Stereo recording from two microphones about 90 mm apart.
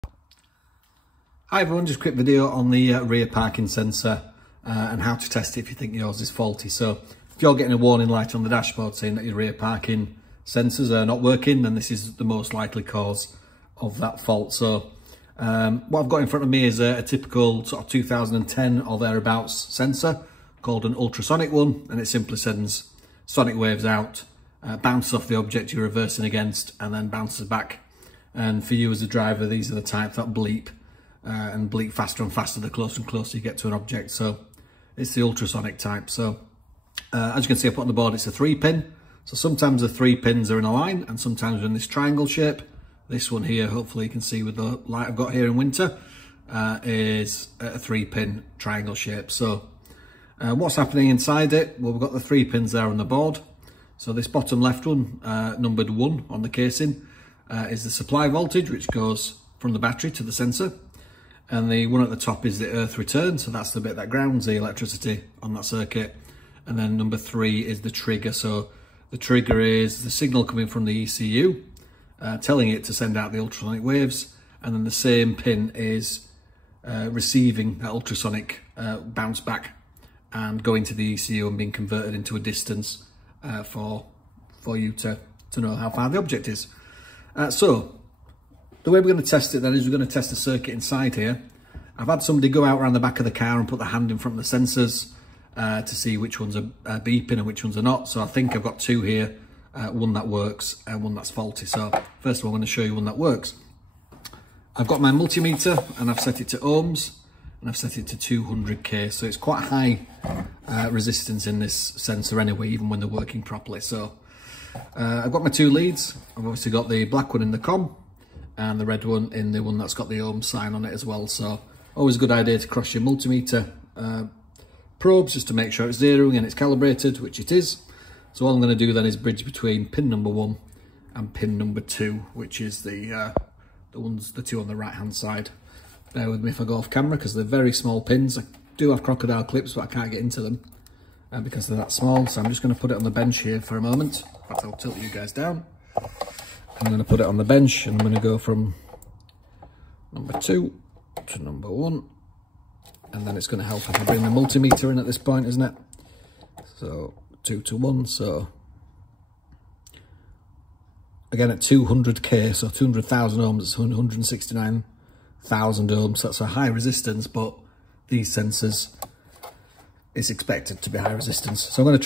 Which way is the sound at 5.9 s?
45° left (ahead or behind).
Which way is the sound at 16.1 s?
20° left (ahead or behind).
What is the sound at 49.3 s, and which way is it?
Speech, 30° left (ahead or behind).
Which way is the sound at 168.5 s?
50° left (ahead or behind).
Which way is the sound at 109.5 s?
50° left (ahead or behind).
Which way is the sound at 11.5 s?
20° left (ahead or behind).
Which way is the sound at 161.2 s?
60° left (ahead or behind).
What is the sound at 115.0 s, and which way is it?
Speech, 45° left (ahead or behind).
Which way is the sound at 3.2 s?
50° left (ahead or behind).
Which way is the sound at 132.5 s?
35° left (ahead or behind).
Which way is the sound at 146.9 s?
75° left (ahead or behind).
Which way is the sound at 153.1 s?
60° left (ahead or behind).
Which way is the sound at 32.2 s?
25° left (ahead or behind).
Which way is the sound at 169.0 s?
65° right (ahead or behind).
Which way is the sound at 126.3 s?
55° left (ahead or behind).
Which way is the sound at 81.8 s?
40° left (ahead or behind).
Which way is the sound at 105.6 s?
20° left (ahead or behind).